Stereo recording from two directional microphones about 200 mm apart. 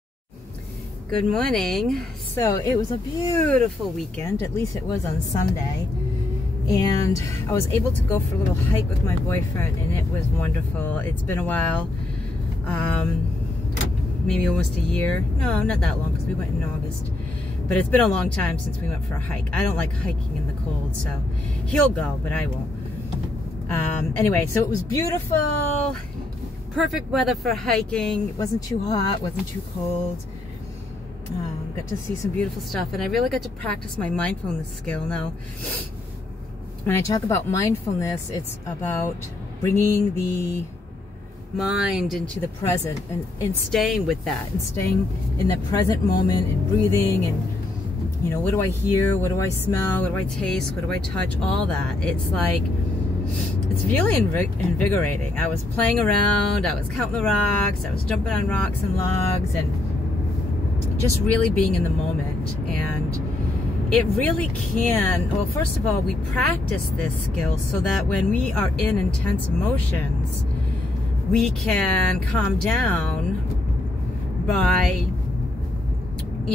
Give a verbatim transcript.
Good morning. So it was a beautiful weekend, at least it was on Sunday, and I was able to go for a little hike with my boyfriend, and it was wonderful. It's been a while, um, maybe almost a year. No, not that long, because we went in August, but it's been a long time since we went for a hike. I don't like hiking in the cold, so he'll go, but I won't. Um, anyway, so it was beautiful, perfect weather for hiking. It wasn't too hot, wasn't too cold. Um, got to see some beautiful stuff, and I really got to practice my mindfulness skill. Now, when I talk about mindfulness, it's about bringing the mind into the present and, and staying with that, and staying in the present moment, and breathing, and, you know, what do I hear, what do I smell, what do I taste, what do I touch, all that. It's like, it's really invigorating. I was playing around, I was counting the rocks, I was jumping on rocks and logs, and just really being in the moment. And it really can, well, first of all, we practice this skill so that when we are in intense emotions, we can calm down by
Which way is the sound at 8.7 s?
10° left (ahead or behind).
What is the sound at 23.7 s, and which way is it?
A woman's voice, 10° left (ahead or behind).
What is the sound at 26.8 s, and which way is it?
Speech, centre (ahead or behind).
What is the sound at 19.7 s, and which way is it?
A woman's voice, 5° left (ahead or behind).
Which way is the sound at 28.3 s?
20° left (ahead or behind).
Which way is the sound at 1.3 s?
Centre (ahead or behind).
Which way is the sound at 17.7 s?
5° left (ahead or behind).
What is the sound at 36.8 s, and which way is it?
A woman's voice, 10° left (ahead or behind).